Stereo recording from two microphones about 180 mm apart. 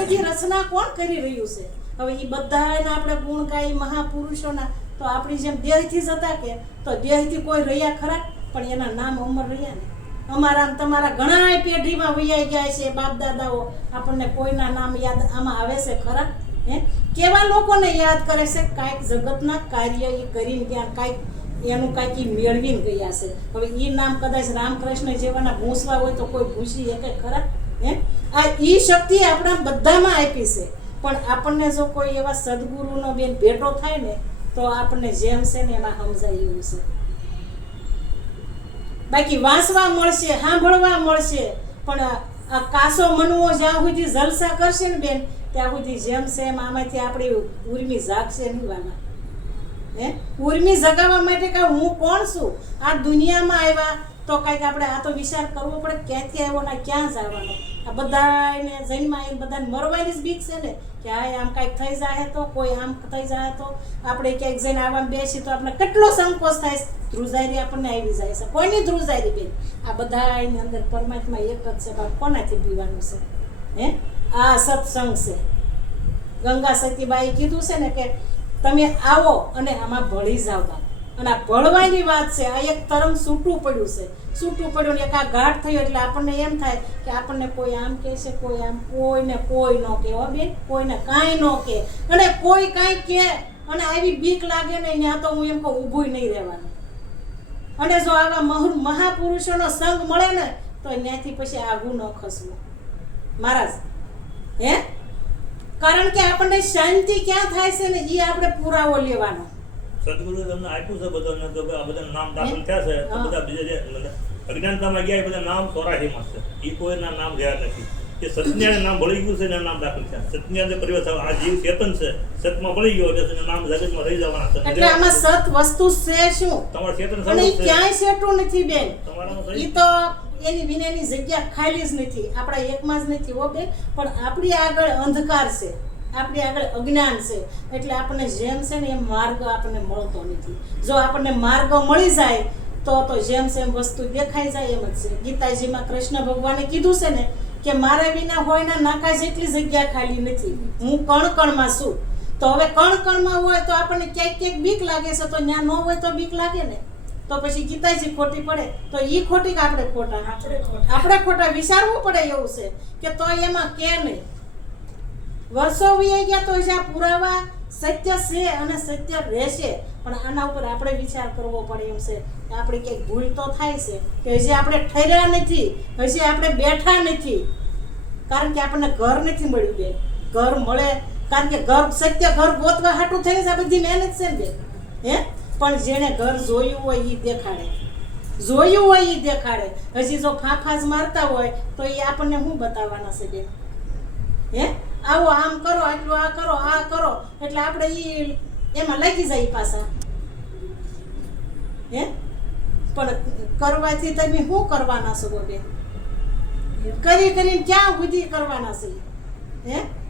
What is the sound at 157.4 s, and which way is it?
A woman's voice, 25° right (ahead or behind).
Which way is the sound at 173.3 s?
25° right (ahead or behind).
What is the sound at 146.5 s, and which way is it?
A woman's voice, 25° right (ahead or behind).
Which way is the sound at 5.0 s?
25° right (ahead or behind).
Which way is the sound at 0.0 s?
25° right (ahead or behind).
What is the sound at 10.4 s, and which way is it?
A woman's voice, 25° right (ahead or behind).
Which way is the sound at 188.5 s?
25° right (ahead or behind).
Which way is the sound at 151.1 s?
25° right (ahead or behind).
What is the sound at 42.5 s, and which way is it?
A woman's voice, 25° right (ahead or behind).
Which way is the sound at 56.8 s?
25° right (ahead or behind).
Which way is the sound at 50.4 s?
25° right (ahead or behind).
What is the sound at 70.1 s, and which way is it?
A woman's voice, 25° right (ahead or behind).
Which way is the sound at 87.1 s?
25° right (ahead or behind).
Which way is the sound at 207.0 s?
25° right (ahead or behind).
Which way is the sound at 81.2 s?
25° right (ahead or behind).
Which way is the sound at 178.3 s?
25° right (ahead or behind).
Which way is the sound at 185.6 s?
25° right (ahead or behind).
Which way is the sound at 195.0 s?
25° right (ahead or behind).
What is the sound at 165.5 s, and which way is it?
A woman's voice, 25° right (ahead or behind).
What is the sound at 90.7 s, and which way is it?
A woman's voice, 25° right (ahead or behind).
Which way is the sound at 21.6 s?
25° right (ahead or behind).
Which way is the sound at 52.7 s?
25° right (ahead or behind).